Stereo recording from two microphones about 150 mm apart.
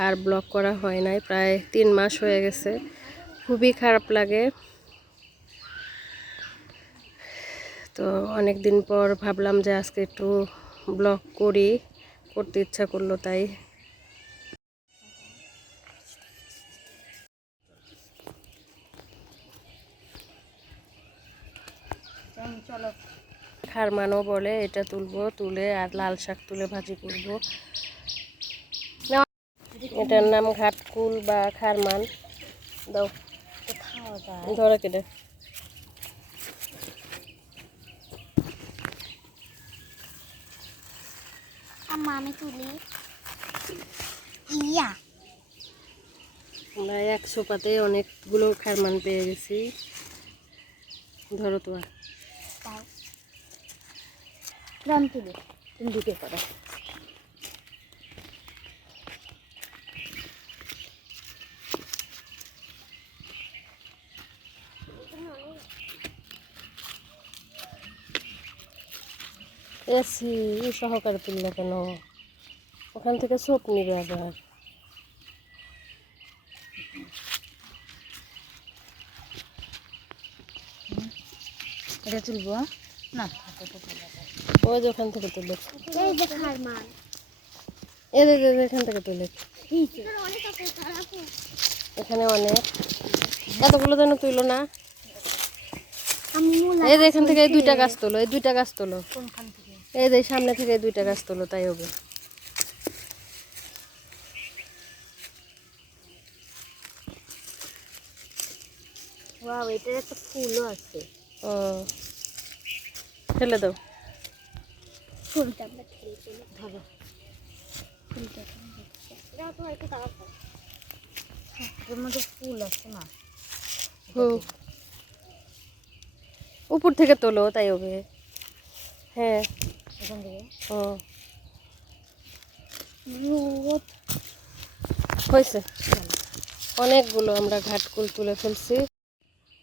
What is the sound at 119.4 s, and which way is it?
Speech, 50° right (ahead or behind).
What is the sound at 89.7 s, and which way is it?
A child's voice, 90° left.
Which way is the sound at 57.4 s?
60° right (ahead or behind).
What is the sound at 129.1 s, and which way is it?
Speech, 10° left (ahead or behind).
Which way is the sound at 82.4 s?
20° left (ahead or behind).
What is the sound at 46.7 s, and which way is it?
Speech, 50° left (ahead or behind).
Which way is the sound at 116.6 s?
Centre (ahead or behind).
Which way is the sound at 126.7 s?
10° left (ahead or behind).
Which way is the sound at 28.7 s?
85° right.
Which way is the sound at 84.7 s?
40° left (ahead or behind).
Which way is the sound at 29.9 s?
15° left (ahead or behind).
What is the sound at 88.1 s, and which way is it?
Speech, 55° left (ahead or behind).